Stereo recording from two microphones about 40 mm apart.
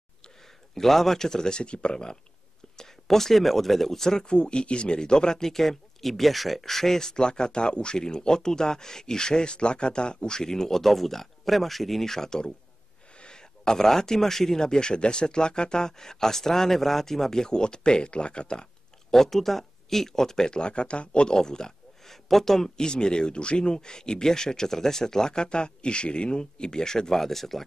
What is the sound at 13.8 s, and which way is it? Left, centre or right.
Speech, centre.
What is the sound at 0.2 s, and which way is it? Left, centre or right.
Speech, centre.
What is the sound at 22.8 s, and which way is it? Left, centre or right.
Speech, left.